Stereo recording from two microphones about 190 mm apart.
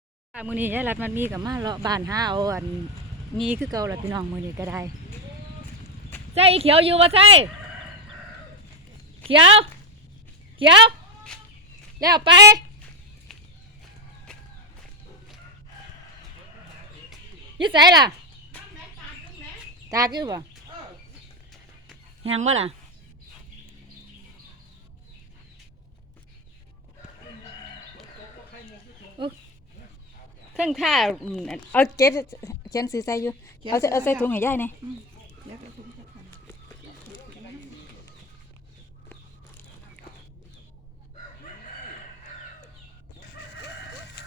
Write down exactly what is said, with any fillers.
มื้อนี้ยายรัดมันมีกับมาเลาะบ้านหาเอาอันมีคือเก่าล่ะพี่น้องมื้อนี้ก็ได้ใส่เขียวอยู่บ่ใส่เขียวเขียวแล้วไปยิ่ใส่ล่ะตากอยู่บ่แห้งบ่ล่ะเครื่องข้าเอาเก็บเขียนซื้อใส่อยู่เอาเอาใส่ถุงให้ยายนี่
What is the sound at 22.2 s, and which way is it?
Speech, 35° right (ahead or behind).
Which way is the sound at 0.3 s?
10° right (ahead or behind).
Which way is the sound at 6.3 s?
30° right (ahead or behind).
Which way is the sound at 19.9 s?
20° right (ahead or behind).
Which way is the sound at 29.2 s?
25° right (ahead or behind).